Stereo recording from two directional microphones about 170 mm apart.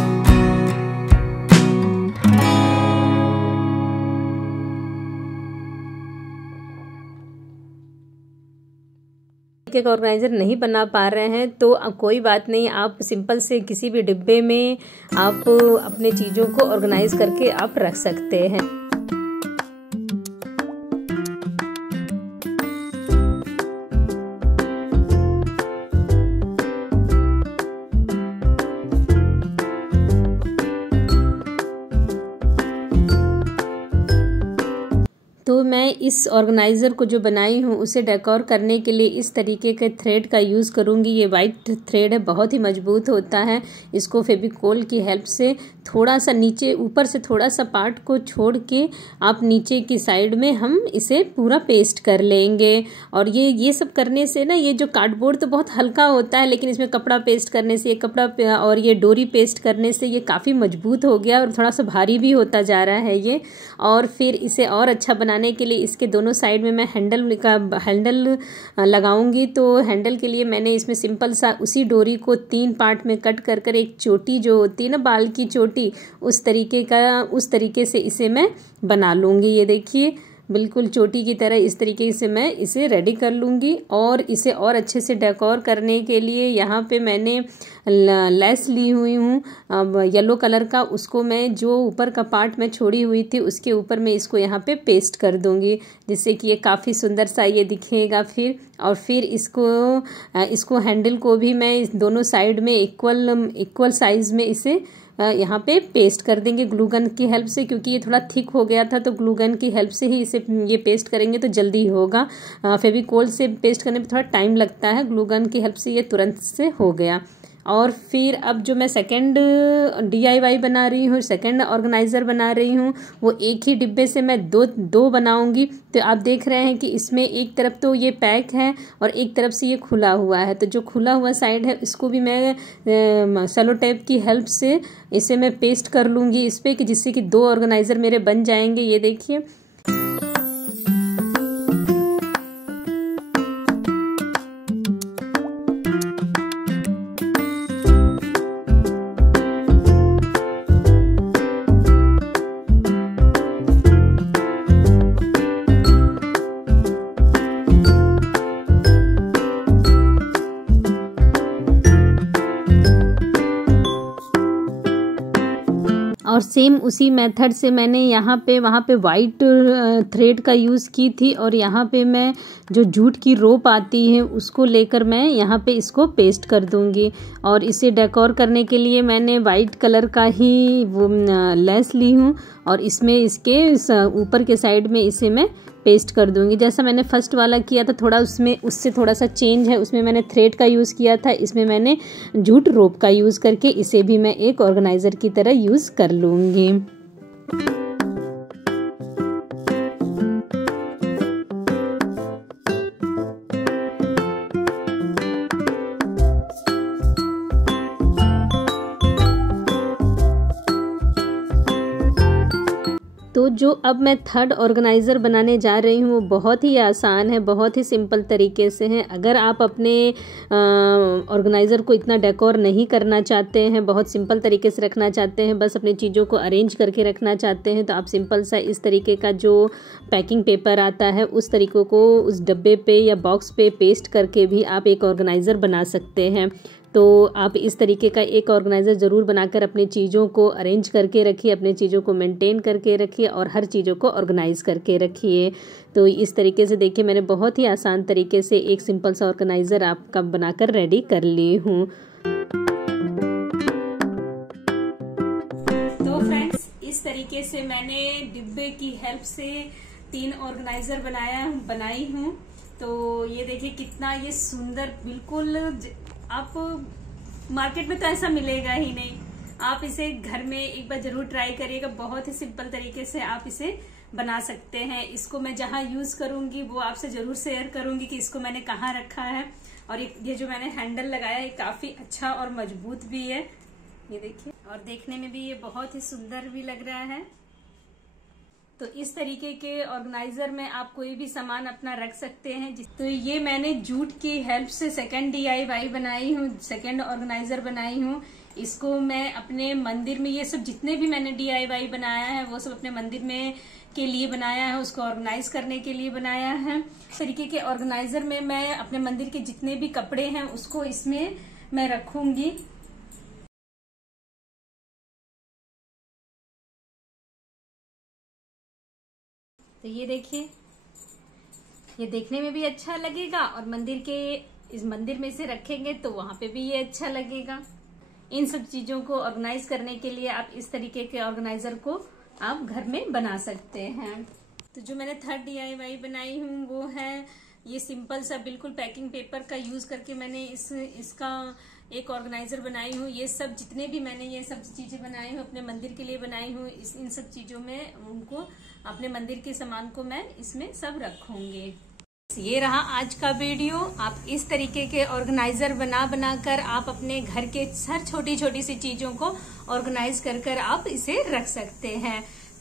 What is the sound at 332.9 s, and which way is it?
A woman's voice, 10° left (ahead or behind).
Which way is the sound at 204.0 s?
Centre (ahead or behind).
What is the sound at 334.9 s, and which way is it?
A woman's voice, centre (ahead or behind).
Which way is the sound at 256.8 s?
25° left (ahead or behind).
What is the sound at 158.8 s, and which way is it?
Music, centre (ahead or behind).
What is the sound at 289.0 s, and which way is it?
A woman's voice, 20° right (ahead or behind).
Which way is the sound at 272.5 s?
20° left (ahead or behind).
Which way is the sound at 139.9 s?
Centre (ahead or behind).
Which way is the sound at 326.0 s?
30° right (ahead or behind).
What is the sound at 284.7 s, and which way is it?
Speech, 10° right (ahead or behind).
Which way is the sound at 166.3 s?
20° right (ahead or behind).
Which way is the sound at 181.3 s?
20° right (ahead or behind).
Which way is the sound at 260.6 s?
20° left (ahead or behind).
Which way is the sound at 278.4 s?
20° left (ahead or behind).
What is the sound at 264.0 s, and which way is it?
A woman's voice, 20° left (ahead or behind).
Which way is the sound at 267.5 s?
20° left (ahead or behind).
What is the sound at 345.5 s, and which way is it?
A woman's voice, 10° right (ahead or behind).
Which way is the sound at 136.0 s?
20° right (ahead or behind).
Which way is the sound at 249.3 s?
25° right (ahead or behind).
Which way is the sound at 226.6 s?
25° right (ahead or behind).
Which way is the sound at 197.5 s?
Centre (ahead or behind).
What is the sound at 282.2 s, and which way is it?
A woman's voice, 10° left (ahead or behind).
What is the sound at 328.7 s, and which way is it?
A woman's voice, 20° right (ahead or behind).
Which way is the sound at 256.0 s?
25° left (ahead or behind).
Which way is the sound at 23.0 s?
Centre (ahead or behind).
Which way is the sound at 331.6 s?
10° right (ahead or behind).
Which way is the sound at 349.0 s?
15° right (ahead or behind).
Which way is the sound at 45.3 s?
25° right (ahead or behind).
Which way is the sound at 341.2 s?
Centre (ahead or behind).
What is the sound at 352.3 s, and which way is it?
A woman's voice, centre (ahead or behind).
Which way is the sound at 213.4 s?
25° right (ahead or behind).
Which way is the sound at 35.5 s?
25° right (ahead or behind).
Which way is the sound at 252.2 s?
Centre (ahead or behind).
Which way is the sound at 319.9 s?
40° right (ahead or behind).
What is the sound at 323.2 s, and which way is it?
A woman's voice, 35° right (ahead or behind).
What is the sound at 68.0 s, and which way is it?
Speech, 25° right (ahead or behind).